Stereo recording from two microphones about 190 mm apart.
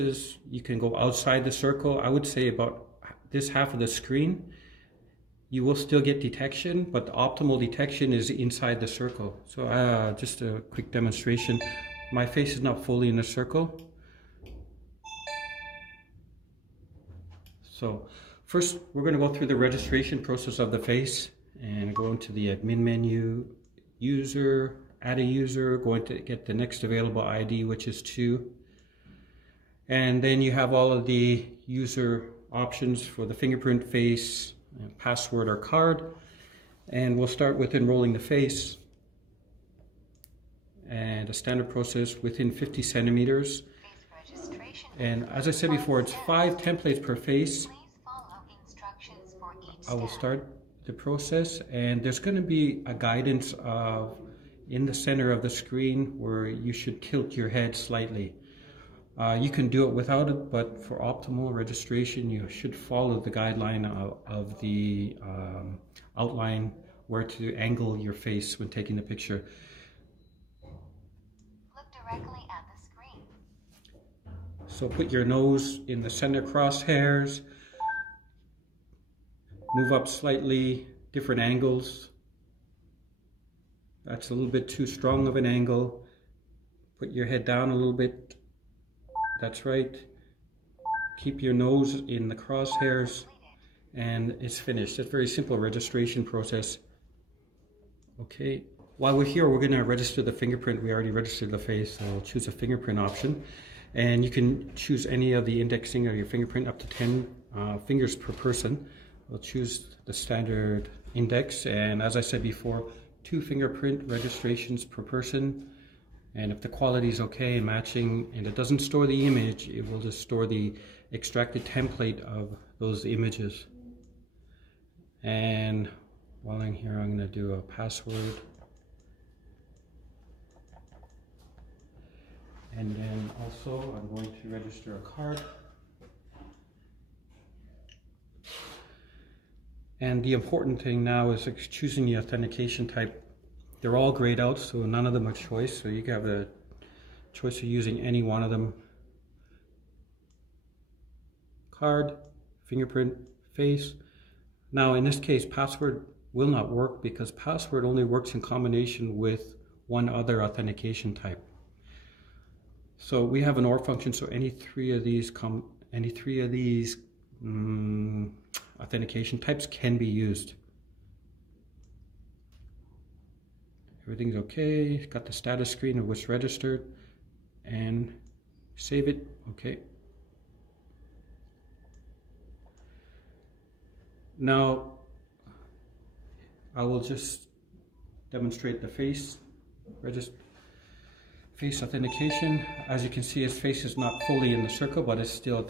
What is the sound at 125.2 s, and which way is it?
Speech, 60° right (ahead or behind).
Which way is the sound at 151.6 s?
50° right (ahead or behind).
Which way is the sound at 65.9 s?
55° right (ahead or behind).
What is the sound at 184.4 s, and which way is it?
Speech, 55° right (ahead or behind).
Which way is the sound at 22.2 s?
55° right (ahead or behind).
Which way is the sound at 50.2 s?
55° right (ahead or behind).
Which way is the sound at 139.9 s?
55° right (ahead or behind).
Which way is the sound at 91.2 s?
55° right (ahead or behind).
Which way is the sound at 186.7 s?
55° right (ahead or behind).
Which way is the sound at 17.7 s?
55° right (ahead or behind).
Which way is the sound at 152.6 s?
50° right (ahead or behind).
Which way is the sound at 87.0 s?
55° right (ahead or behind).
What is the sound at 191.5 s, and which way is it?
Speech, 55° right (ahead or behind).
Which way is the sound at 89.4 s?
55° right (ahead or behind).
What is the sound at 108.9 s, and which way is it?
Speech, 55° right (ahead or behind).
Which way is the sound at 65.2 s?
55° right (ahead or behind).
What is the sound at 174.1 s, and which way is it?
Speech, 55° right (ahead or behind).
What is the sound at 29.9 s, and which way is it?
Speech, 55° right (ahead or behind).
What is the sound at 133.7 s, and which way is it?
Speech, 50° right (ahead or behind).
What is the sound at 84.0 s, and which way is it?
Speech, 60° right (ahead or behind).